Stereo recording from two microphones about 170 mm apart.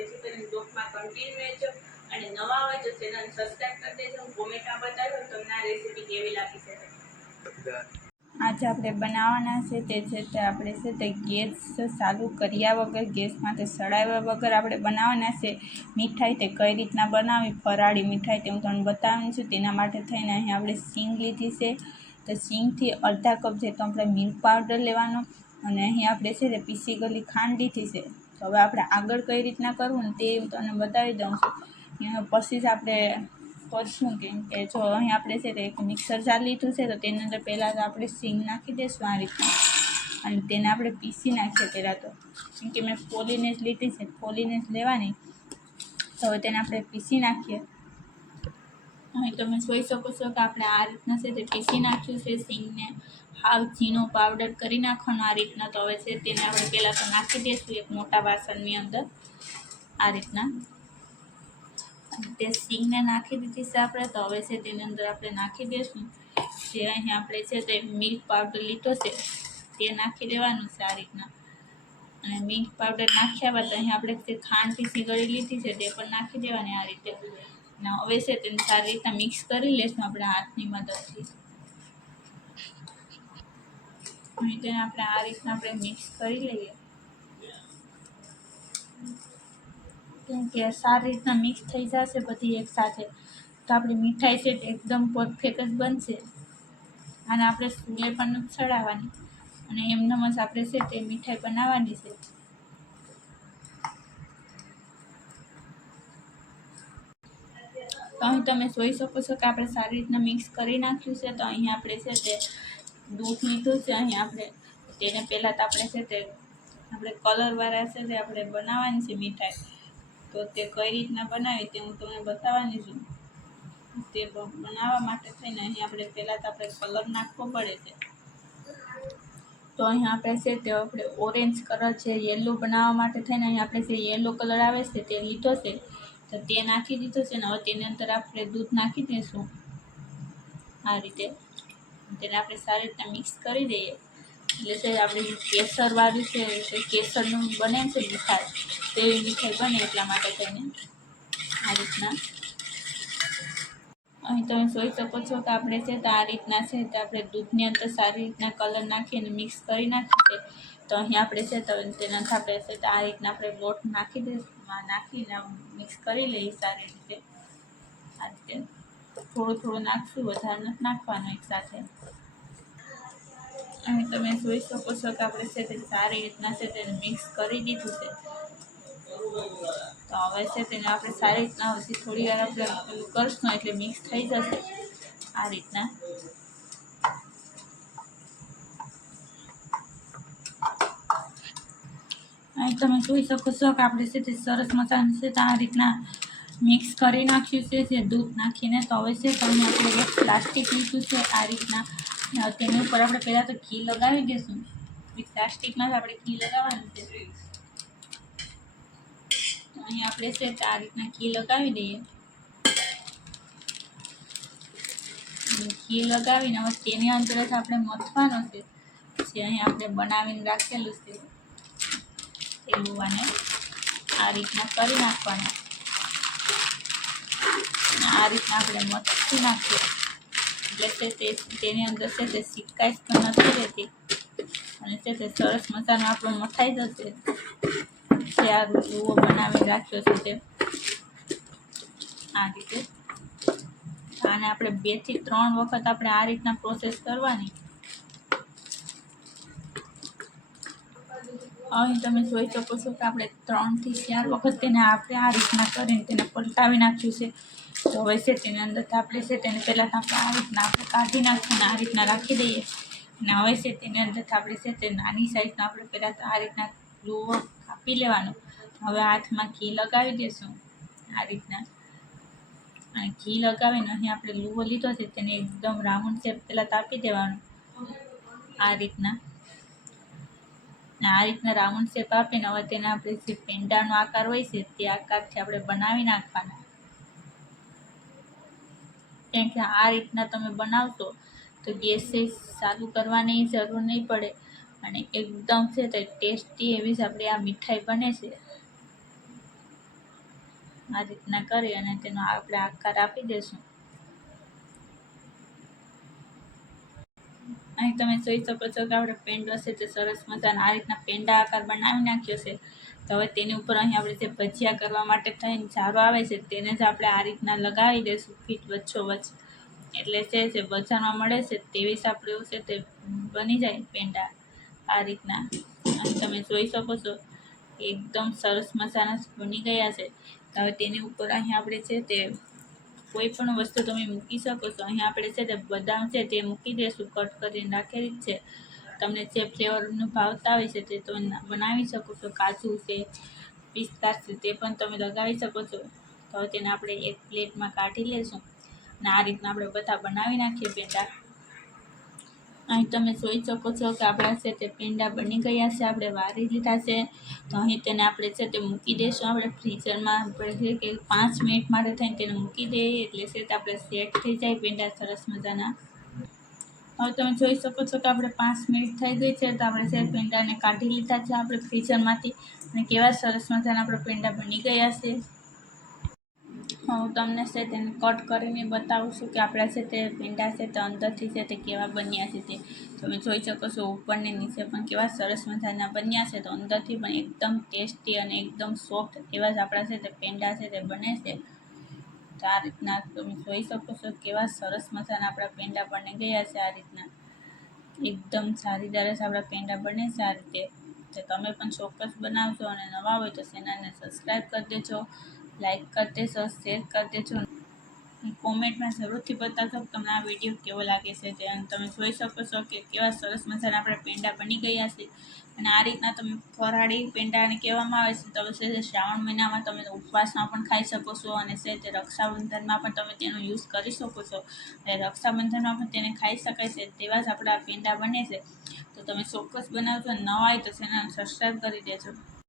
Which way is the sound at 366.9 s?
30° left (ahead or behind).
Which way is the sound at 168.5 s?
25° left (ahead or behind).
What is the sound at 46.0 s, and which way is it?
A woman's voice, 10° left (ahead or behind).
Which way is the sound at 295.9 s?
30° left (ahead or behind).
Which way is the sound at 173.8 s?
40° left (ahead or behind).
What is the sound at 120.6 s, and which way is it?
Speech, 40° left (ahead or behind).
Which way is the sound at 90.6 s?
30° left (ahead or behind).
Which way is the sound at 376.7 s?
30° left (ahead or behind).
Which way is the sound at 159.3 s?
35° left (ahead or behind).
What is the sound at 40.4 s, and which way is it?
A woman's voice, 10° left (ahead or behind).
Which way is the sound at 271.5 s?
25° left (ahead or behind).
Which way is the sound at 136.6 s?
40° left (ahead or behind).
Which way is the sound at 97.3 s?
30° left (ahead or behind).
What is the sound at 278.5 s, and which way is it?
A woman's voice, 30° left (ahead or behind).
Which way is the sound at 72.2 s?
45° left (ahead or behind).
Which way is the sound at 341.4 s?
30° left (ahead or behind).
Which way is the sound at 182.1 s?
35° left (ahead or behind).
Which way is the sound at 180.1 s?
35° left (ahead or behind).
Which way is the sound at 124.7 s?
35° left (ahead or behind).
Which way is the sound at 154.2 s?
35° left (ahead or behind).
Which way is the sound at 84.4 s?
35° left (ahead or behind).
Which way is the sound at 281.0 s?
30° left (ahead or behind).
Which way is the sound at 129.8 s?
30° left (ahead or behind).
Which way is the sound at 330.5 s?
45° left (ahead or behind).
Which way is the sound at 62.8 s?
40° left (ahead or behind).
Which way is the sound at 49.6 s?
35° left (ahead or behind).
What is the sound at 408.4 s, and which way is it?
A woman's voice, 30° left (ahead or behind).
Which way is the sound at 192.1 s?
20° left (ahead or behind).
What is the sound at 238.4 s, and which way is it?
Speech, 25° left (ahead or behind).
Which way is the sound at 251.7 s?
30° left (ahead or behind).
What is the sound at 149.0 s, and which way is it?
Speech, 30° left (ahead or behind).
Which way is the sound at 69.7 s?
40° left (ahead or behind).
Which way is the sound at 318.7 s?
35° left (ahead or behind).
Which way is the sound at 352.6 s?
30° left (ahead or behind).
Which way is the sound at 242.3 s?
30° left (ahead or behind).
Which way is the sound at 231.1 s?
30° left (ahead or behind).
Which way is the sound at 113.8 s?
30° left (ahead or behind).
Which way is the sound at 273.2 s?
25° left (ahead or behind).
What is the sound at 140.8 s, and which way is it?
A woman's voice, 35° left (ahead or behind).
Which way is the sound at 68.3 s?
40° left (ahead or behind).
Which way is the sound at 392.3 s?
30° left (ahead or behind).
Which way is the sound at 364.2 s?
35° left (ahead or behind).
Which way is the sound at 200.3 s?
20° left (ahead or behind).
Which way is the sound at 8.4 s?
10° left (ahead or behind).